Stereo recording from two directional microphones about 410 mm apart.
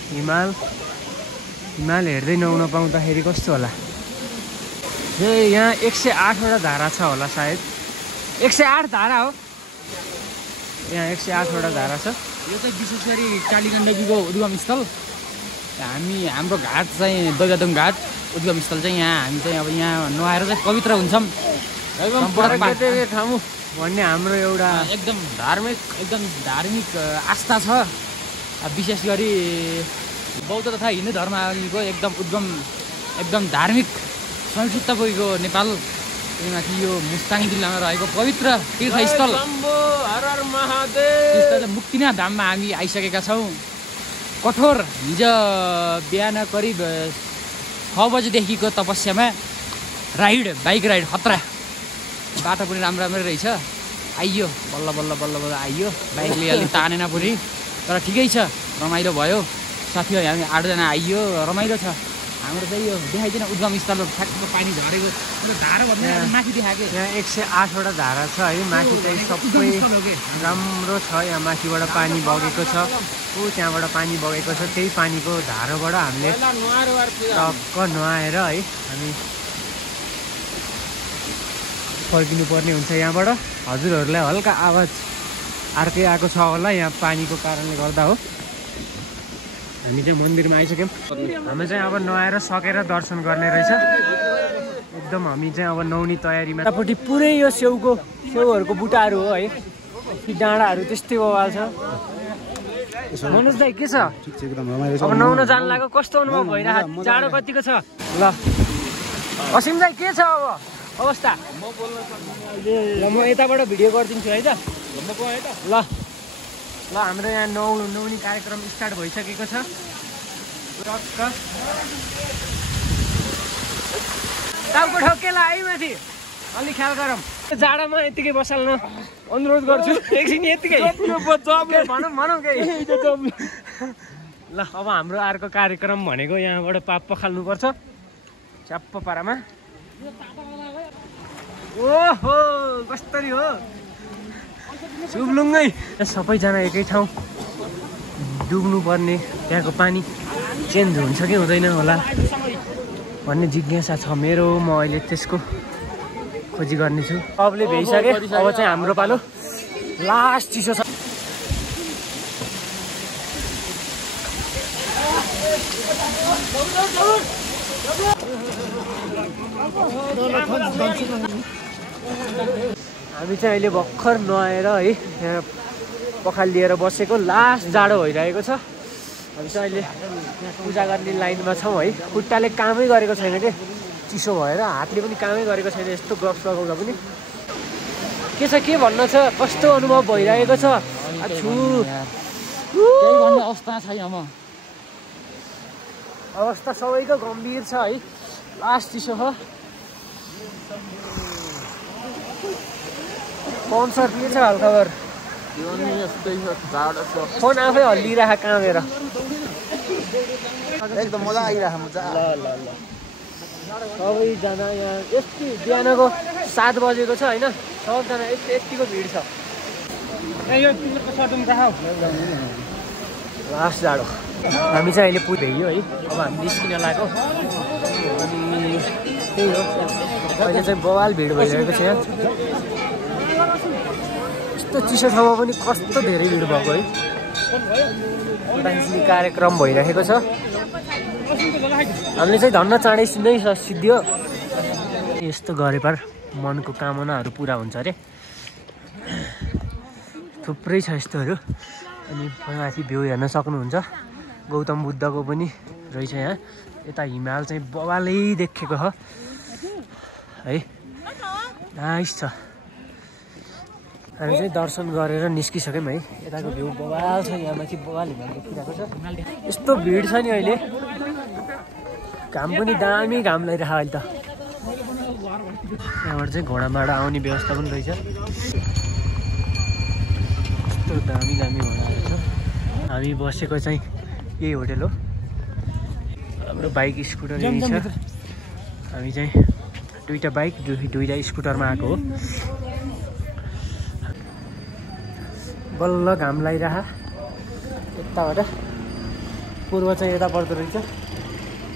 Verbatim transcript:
हिमाल हिमाल हेर्दै नहुन पाउँदाखेरि कस्तो होला। यहाँ एक सय आठवटा धारा छ होला सायद, एक सय आठ धारा हो यहाँ, एक सय आठवटा धारा छ। यो चाहिँ विशेष गरी कालीगण्डकीको उद्गम स्थल। हामी हाम्रो घाट चाहिँ दैगादुङ घाट उद्गम स्थल चाहिँ यहाँ, हामी चाहिँ अब यहाँ नुहाएर चाहिँ पवित्र हुन्छौँ। पर्यटकीय ठाउँ भन्ने हाम्रो एउटा एकदम धार्मिक एकदम धार्मिक आस्था छ। विशेष गरी बौद्ध तथा हिन्दू धर्मावलम्बीको एकदम उद्गम एकदम धार्मिक संक्षिप्त पुगेको नेपाल माथि यो मुस्ताङ जिल्लामा रहेको पवित्र तीर्थस्थल मुक्तिनाथ धाममा हामी आइसकेका छौँ। कठोर हिजो बिहान करिब छ बजेदेखिको तपस्यामा राइड बाइक राइड खतरा, बाटो पनि राम्रो राम्रै रहेछ। आइयो बल्ल बल्ल बल्ल बल्ल आइयो, बाइकले अलिक तानेन पनि तर ठिकै छ, रमाइलो भयो। साथीभाइ हामी आठजना आइयो, रमाइलो छ। हाम्रो चाहिँ यो देखाइदिन उद्गम स्थल ठ्याक्क पानी झरेको यो धारा भन्दा माथि देखाएको। यहाँ एक सय आठवटा धारा छ है, माथि चाहिँ सबै राम्रो छ। यहाँ माथिबाट पानी बगेको छ, ऊ त्यहाँबाट पानी बगेको छ। त्यही पानीको धाराबाट हामीले टक्क नुहाएर है हामी फर्किनु पर्ने हुन्छ यहाँबाट। हजुरहरूलाई हल्का आवाज अर्कै आएको छ होला, यहाँ पानीको कारणले गर्दा हो। हामी चाहिँ मन्दिरमा आइसक्यौँ। हामी चाहिँ अब नुहाएर सकेर दर्शन गर्ने रहेछ। एकदम हामी चाहिँ अब नुहाउने तयारीमा। यतापट्टि पुरै यो स्याउको स्याउहरूको बुट्टाहरू हो है, ती डाँडाहरू त्यस्तै बवाल छ। मनोज दाइ के छ? अब नुहाउन जानु लाग्यो, कस्तो अनुभव भइरहेको? जाडो कतिको छ? ल असिम दाइ के छ अब अवस्था? ल म यताबाट भिडियो गरिदिन्छु है त। ल ल हाम्रो यहाँ नौ नुहाउने कार्यक्रम स्टार्ट भइसकेको छ। टक्क टाउको ठोकेला है माथि, अलिक ख्याल गरौँ। जाडोमा यतिकै बसाल्न अनुरोध गर्छु। एकछिन यतिकै भनौँ भनौँ केही। ल अब हाम्रो अर्को कार्यक्रम भनेको यहाँबाट पाप पखाल्नुपर्छ च्याप्प पारामा। ओहो कस्तरी हो सुब्लुङ्गै। सबैजना एकै ठाउँ डुब्नु पर्ने, त्यहाँको पानी चेन्ज हुन्छ कि हुँदैन होला भन्ने जिज्ञासा छ मेरो। म अहिले त्यसको खोजी गर्नेछु। सबले भइसक्यो, अब चाहिँ हाम्रो पालो। लास्ट चिसो छ हामी चाहिँ अहिले भर्खर नुहाएर है पखाल लिएर बसेको लास्ट जाडो भइरहेको छ। हामी चाहिँ अहिले पूजा गर्ने लाइनमा छौँ है। खुट्टाले कामै गरेको छैन के चिसो भएर, हातले पनि कामै गरेको छैन यस्तो ग्लोभ्स लगाउँदा पनि। के छ के भन्न छ, कस्तो अनुभव भइरहेको छ? छु केही भन्ने अवस्था छैन म, अवस्था सबैको गम्भीर छ है। लास्ट चिसो हो। पवन सर के छ हालखबर? फोन आफै हल्लिरह कामेर एकदम मजा आइरह मजा। ल ल ल सबैजना यहाँ यति बिहानको सात बजेको छ होइन, सबजना यति यतिको भिड छ। लास्ट जाडो। हामी चाहिँ अहिले पुग्यो है। अब हामी निस्किन लाग्यो अनि त्यही हो, अहिले चाहिँ बवाल भिड भइरहेको छ यहाँ। यस्तो चिसो ठाउँमा पनि कस्तो धेरै भिड भएको है। दार्जिलिङ कार्यक्रम भइरहेको छ। हामीले चाहिँ धन्न चाँडै नै सिद्धियो। यस्तो गरे पर मनको कामनाहरू पुरा हुन्छ अरे। थुप्रै छ यस्तोहरू। अनि माथि भ्यू हेर्न सक्नुहुन्छ। गौतम बुद्धको पनि रहेछ यहाँ। यता हिमाल चाहिँ बवालै देखेको हो है, नाइस छ। हामी चाहिँ दर्शन गरेर निस्किसक्यौँ है। यताको भ्यू बवाल छ, यहाँ माथि बवाल हिमाल देखिरहेको छ। यस्तो भिड छ नि अहिले, घाम पनि दामी घाम लगाइरहेको अहिले त। यहाँबाट चाहिँ घोडामाडा आउने व्यवस्था पनि रहेछ। यस्तो दामी दामी घोडाहरू छ। हामी बसेको चाहिँ यही होटेल हो। हाम्रो बाइक स्कुटर यही छ। हामी चाहिँ दुईवटा बाइक दुईवटा स्कुटरमा आएको हो। बल्ल घाम लगाइरह। यताबाट पूर्व चाहिँ यता पर्दो रहेछ।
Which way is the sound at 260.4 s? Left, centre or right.
Centre.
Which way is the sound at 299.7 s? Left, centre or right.
Centre.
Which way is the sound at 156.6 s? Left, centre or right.
Centre.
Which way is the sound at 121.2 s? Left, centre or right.
Centre.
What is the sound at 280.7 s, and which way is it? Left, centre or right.
Horse, centre.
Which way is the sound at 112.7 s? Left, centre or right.
Left.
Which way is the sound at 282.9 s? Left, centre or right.
Centre.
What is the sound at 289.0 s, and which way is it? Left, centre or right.
Speech, centre.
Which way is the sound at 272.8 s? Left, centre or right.
Centre.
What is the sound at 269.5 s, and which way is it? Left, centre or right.
Speech, centre.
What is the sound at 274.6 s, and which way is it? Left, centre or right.
Snake, centre.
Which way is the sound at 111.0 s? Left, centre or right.
Centre.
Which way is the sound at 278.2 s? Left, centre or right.
Centre.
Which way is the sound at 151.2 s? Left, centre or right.
Centre.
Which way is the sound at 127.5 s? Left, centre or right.
Centre.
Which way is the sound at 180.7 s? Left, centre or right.
Centre.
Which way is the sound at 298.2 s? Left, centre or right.
Centre.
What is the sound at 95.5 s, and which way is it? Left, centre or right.
A man's voice, centre.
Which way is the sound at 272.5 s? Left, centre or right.
Left.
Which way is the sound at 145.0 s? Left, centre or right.
Centre.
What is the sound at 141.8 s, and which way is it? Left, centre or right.
Speech, centre.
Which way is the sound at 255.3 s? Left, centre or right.
Centre.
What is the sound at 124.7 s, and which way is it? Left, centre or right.
Speech, centre.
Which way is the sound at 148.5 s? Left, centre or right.
Centre.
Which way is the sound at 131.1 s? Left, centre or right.
Centre.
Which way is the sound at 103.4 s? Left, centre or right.
Centre.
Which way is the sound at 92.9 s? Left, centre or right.
Centre.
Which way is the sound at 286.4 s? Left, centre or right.
Centre.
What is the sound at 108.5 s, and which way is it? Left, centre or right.
Boat, centre.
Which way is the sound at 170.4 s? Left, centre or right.
Centre.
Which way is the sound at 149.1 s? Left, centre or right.
Centre.